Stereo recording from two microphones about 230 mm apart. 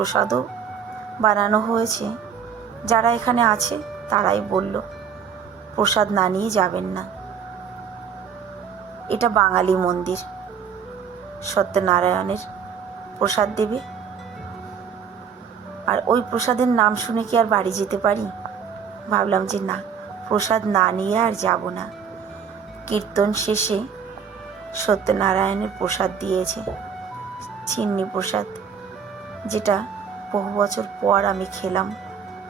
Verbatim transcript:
প্রসাদও বানানো হয়েছে। যারা এখানে আছে তারাই বলল প্রসাদ না নিয়ে যাবেন না। এটা বাঙালি মন্দির, সত্যনারায়ণের প্রসাদ দেবে। আর ওই প্রসাদের নাম শুনে কি আর বাড়ি যেতে পারি? ভাবলাম যে না, প্রসাদ না নিয়ে আর যাব না। কীর্তন শেষে সত্যনারায়ণের প্রসাদ দিয়েছে, চিন্নি প্রসাদ, যেটা বহু বছর পর আমি খেলাম।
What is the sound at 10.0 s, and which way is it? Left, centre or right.
Speech, centre.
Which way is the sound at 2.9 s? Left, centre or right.
Right.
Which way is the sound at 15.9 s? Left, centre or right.
Right.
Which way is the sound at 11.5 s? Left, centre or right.
Right.